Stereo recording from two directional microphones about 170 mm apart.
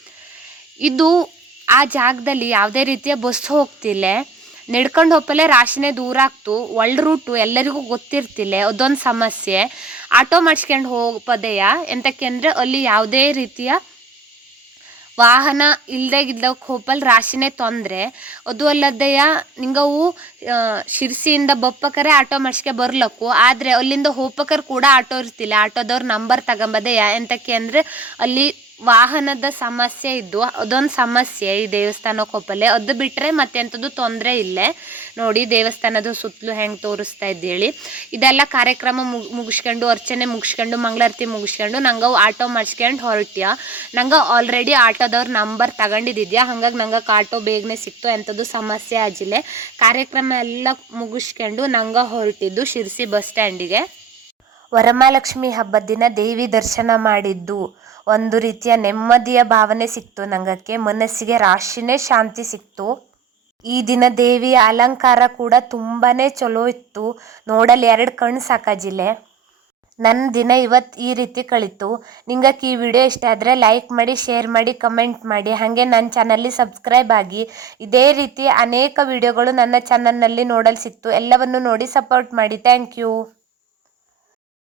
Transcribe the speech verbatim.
ಇದು ಆ ಜಾಗದಲ್ಲಿ ಯಾವುದೇ ರೀತಿಯ ಬಸ್ ಹೋಗ್ತಿಲ್ಲ, ನಡ್ಕೊಂಡು ಹೋಗಲೇ ರಾಶಿನೇ ದೂರ ಆಗ್ತು, ಒಳ್ಳೆ ರೂಟು ಎಲ್ಲರಿಗೂ ಗೊತ್ತಿರ್ತಿಲ್ಲ, ಅದೊಂದು ಸಮಸ್ಯೆ. ಆಟೋ ಮಾಡಿಸ್ಕೊಂಡು ಹೋಗೋದೆಯ ಎಂತಕ್ಕೆ ಅಂದರೆ ಅಲ್ಲಿ ಯಾವುದೇ ರೀತಿಯ ವಾಹನ ಇಲ್ದಾಗಿದ್ದಕ್ಕೆ ಹೋಪಲ್ಲಿ ರಾಶಿನೇ ತೊಂದರೆ. ಅದು ಅಲ್ಲದೆಯ ನಿಂಗವು ಶಿರ್ಸಿಯಿಂದ ಬಪ್ಪಕರೆ ಆಟೋ ಮಾಡಿಸ್ಕೆ ಬರ್ಲಕ್ಕು, ಆದರೆ ಅಲ್ಲಿಂದ ಹೋಪಕರ್ ಕೂಡ ಆಟೋ ಇರ್ತಿಲ್ಲ. ಆಟೋದವ್ರ ನಂಬರ್ ತಗೊಂಬದೆಯ ಎಂತಕ್ಕೆ ಅಂದರೆ ಅಲ್ಲಿ ವಾಹನದ ಸಮಸ್ಯೆ ಇದ್ದು ಅದೊಂದು ಸಮಸ್ಯೆ ಈ ದೇವಸ್ಥಾನಕ್ಕೆ ಹೋಪಲ್ಲೇ. ಅದು ಬಿಟ್ಟರೆ ಮತ್ತೆಂಥದ್ದು ತೊಂದರೆ ಇಲ್ಲೇ. ನೋಡಿ ದೇವಸ್ಥಾನದ ಸುತ್ತಲೂ ಹೆಂಗೆ ತೋರಿಸ್ತಾ ಇದ್ದೇಳಿ. ಇದೆಲ್ಲ ಕಾರ್ಯಕ್ರಮ ಮುಗ್ ಮುಗಿಸ್ಕೊಂಡು ಅರ್ಚನೆ ಮುಗಿಸ್ಕೊಂಡು ಮಂಗಳಾರತಿ ಮುಗಿಸ್ಕೊಂಡು ನಂಗೆ ಆಟೋ ಮಾಡಿಸ್ಕೊಂಡು ಹೊರಟ್ಯ. ನಂಗೆ ಆಲ್ರೆಡಿ ಆಟೋದವ್ರ ನಂಬರ್ ತಗೊಂಡಿದ್ದಿದ್ಯಾ, ಹಾಗಾಗಿ ನಂಗೆ ಆಟೋ ಬೇಗನೆ ಸಿಕ್ತು, ಎಂಥದ್ದು ಸಮಸ್ಯೆ ಆಗಿಲ್ಲ. ಕಾರ್ಯಕ್ರಮ ಎಲ್ಲ ಮುಗಿಸ್ಕೊಂಡು ನಂಗೆ ಹೊರಟಿದ್ದು ಶಿರ್ಸಿ ಬಸ್ ಸ್ಟ್ಯಾಂಡಿಗೆ. ವರಮಹಾಲಕ್ಷ್ಮಿ ಹಬ್ಬದ ದಿನ ದೇವಿ ದರ್ಶನ ಮಾಡಿದ್ದು ಒಂದು ರೀತಿಯ ನೆಮ್ಮದಿಯ ಭಾವನೆ ಸಿಕ್ತು ನಂಗಕ್ಕೆ, ಮನಸ್ಸಿಗೆ ರಾಶಿನೇ ಶಾಂತಿ ಸಿಕ್ತು. ಈ ದಿನ ದೇವಿಯ ಅಲಂಕಾರ ಕೂಡ ತುಂಬಾನೇ ಚಲೋ ಇತ್ತು, ನೋಡಲು ಎರಡು ಕಣ್ಣು ಸಾಕಾಜಿಲೆ. ನನ್ನ ದಿನ ಇವತ್ತು ಈ ರೀತಿ ಕಳಿತು. ನಿಂಗಕ್ಕೆ ಈ ವಿಡಿಯೋ ಇಷ್ಟ ಆದರೆ ಲೈಕ್ ಮಾಡಿ, ಶೇರ್ ಮಾಡಿ, ಕಮೆಂಟ್ ಮಾಡಿ, ಹಾಗೆ ನನ್ನ ಚಾನಲ್ಲಿ ಸಬ್ಸ್ಕ್ರೈಬ್ ಆಗಿ. ಇದೇ ರೀತಿ ಅನೇಕ ವಿಡಿಯೋಗಳು ನನ್ನ ಚಾನಲ್ನಲ್ಲಿ ನೋಡಲು ಸಿಕ್ತು, ಎಲ್ಲವನ್ನು ನೋಡಿ ಸಪೋರ್ಟ್ ಮಾಡಿ. Thank you.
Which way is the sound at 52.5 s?
15° right (ahead or behind).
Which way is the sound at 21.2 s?
10° right (ahead or behind).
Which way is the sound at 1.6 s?
15° right (ahead or behind).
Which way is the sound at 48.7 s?
20° right (ahead or behind).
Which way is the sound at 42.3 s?
10° right (ahead or behind).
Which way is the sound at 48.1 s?
40° right (ahead or behind).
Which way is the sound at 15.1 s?
10° right (ahead or behind).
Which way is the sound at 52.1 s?
30° right (ahead or behind).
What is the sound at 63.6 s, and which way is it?
A woman's voice, 20° right (ahead or behind).